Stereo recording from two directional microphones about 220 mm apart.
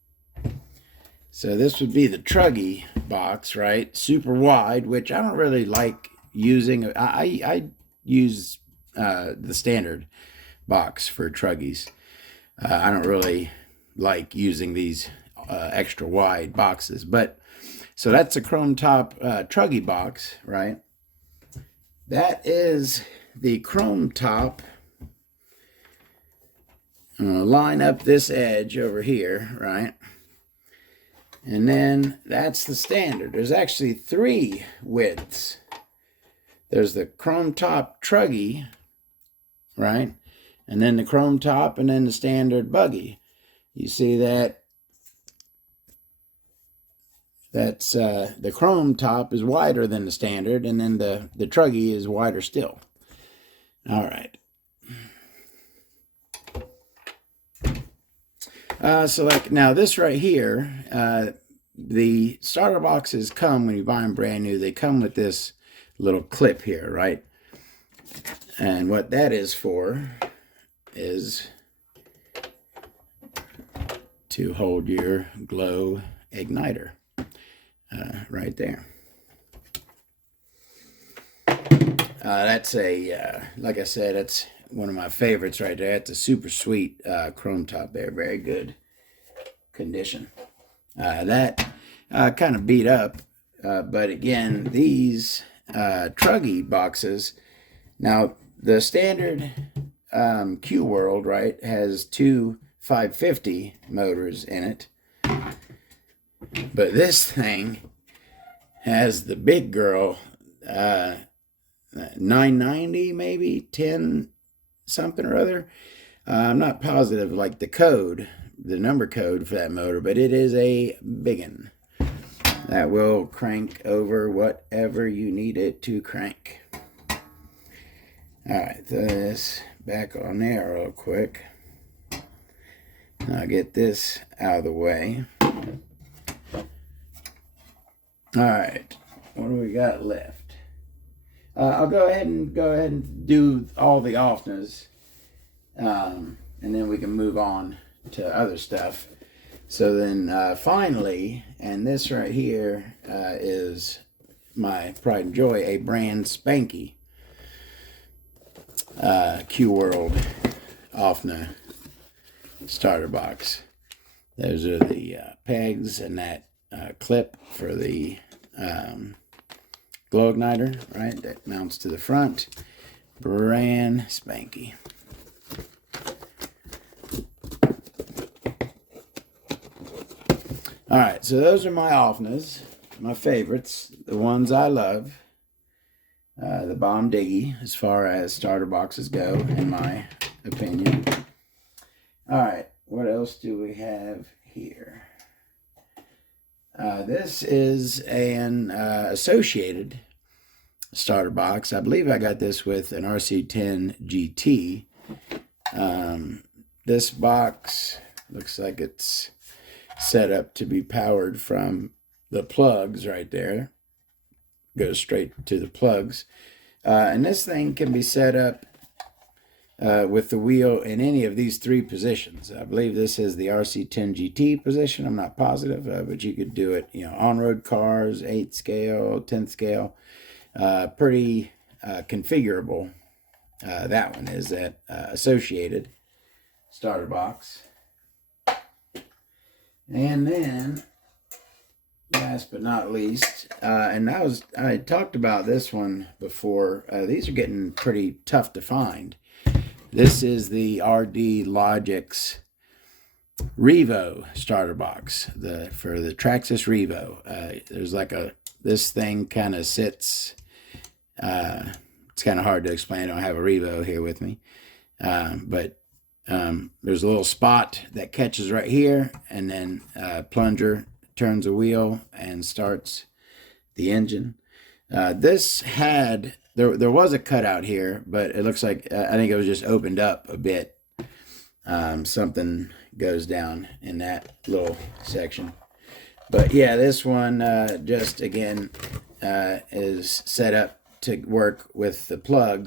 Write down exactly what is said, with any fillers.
So this would be the Truggy box, right? Super wide, which I don't really like using. I, I use uh, the standard box for Truggies. Uh, I don't really like using these uh, extra wide boxes. But so that's a chrome top uh, Truggy box, right? That is the chrome top. I'm going to line up this edge over here, right? And then that's the standard. There's actually three widths. There's the chrome top Truggy, right? And then the chrome top, and then the standard buggy. You see that? That's uh, the chrome top is wider than the standard, and then the, the Truggy is wider still. All right. Uh, so like now this right here, uh, the starter boxes come, when you buy them brand new, they come with this little clip here, right? And what that is for is to hold your glow igniter uh, right there. Uh, that's a, uh, like I said, that's one of my favorites right there. It's a super sweet uh, chrome top there. Very good condition. Uh, that uh, kind of beat up. Uh, but again, these uh, Truggy boxes, now the standard um, Q World, right, has two five fifty motors in it. But this thing has the big girl, uh, nine ninety maybe, ten something or other. Uh, I'm not positive like the code, the number code for that motor, but it is a biggin that will crank over whatever you need it to crank. All right, throw this back on there real quick. I'll get this out of the way. All right, what do we got left? Uh, I'll go ahead and go ahead and do all the off-ness, um, and then we can move on to other stuff. So then uh, finally, and this right here uh, is my pride and joy, a brand spanky uh, Q World off-ness starter box. Those are the uh, pegs and that uh, clip for the um, glow igniter, right, that mounts to the front. Brand spanky. All right, so those are my off-ness, my favorites, the ones I love. Uh, the bomb diggy as far as starter boxes go, in my opinion. All right, what else do we have here? Uh, this is an uh, associated starter box. I believe I got this with an R C ten G T. Um, this box looks like it's set up to be powered from the plugs right there. Goes straight to the plugs. Uh, and this thing can be set up uh, with the wheel in any of these three positions. I believe this is the R C ten G T position. I'm not positive, uh, but you could do it, you know, on-road cars, eighth scale, tenth scale. Uh, pretty uh, configurable. Uh, that one is that uh, associated starter box. And then, last but not least, uh, and I was I talked about this one before. Uh, these are getting pretty tough to find. This is the R D Logix Revo starter box, the for the Traxxas Revo. Uh, there's like a this thing kind of sits. Uh, it's kind of hard to explain. I don't have a Revo here with me, um, but. Um, there's a little spot that catches right here, and then uh, plunger turns a wheel and starts the engine. Uh, this had, there, there was a cutout here, but it looks like, uh, I think it was just opened up a bit. Um, something goes down in that little section. But yeah, this one uh, just, again, uh, is set up to work with the plugs.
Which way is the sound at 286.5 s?
50° right (ahead or behind).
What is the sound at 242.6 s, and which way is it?
Speech, 50° right (ahead or behind).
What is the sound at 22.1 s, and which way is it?
Speech, 50° right (ahead or behind).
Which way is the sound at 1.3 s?
45° right (ahead or behind).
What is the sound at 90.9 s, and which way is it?
Speech, 50° right (ahead or behind).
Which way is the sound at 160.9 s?
45° right (ahead or behind).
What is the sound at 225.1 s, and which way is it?
Speech, 45° right (ahead or behind).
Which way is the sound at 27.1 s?
50° right (ahead or behind).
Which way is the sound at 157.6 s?
45° right (ahead or behind).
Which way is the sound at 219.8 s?
45° right (ahead or behind).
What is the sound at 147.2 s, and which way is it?
Speech, 50° right (ahead or behind).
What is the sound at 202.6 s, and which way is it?
Speech, 45° right (ahead or behind).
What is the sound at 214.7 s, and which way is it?
Speech, 40° right (ahead or behind).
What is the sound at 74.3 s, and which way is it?
Speech, 40° right (ahead or behind).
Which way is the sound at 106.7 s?
45° right (ahead or behind).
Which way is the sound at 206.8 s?
45° right (ahead or behind).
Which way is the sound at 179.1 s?
Centre (ahead or behind).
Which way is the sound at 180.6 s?
45° right (ahead or behind).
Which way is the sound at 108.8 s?
40° right (ahead or behind).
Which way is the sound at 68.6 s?
45° right (ahead or behind).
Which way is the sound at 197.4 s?
45° right (ahead or behind).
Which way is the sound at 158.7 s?
45° right (ahead or behind).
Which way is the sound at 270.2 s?
45° right (ahead or behind).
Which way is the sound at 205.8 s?
40° right (ahead or behind).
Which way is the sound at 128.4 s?
45° right (ahead or behind).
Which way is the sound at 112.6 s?
40° right (ahead or behind).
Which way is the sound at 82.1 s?
45° right (ahead or behind).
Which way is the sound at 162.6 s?
45° right (ahead or behind).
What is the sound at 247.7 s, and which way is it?
Speech, 45° right (ahead or behind).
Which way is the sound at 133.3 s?
50° right (ahead or behind).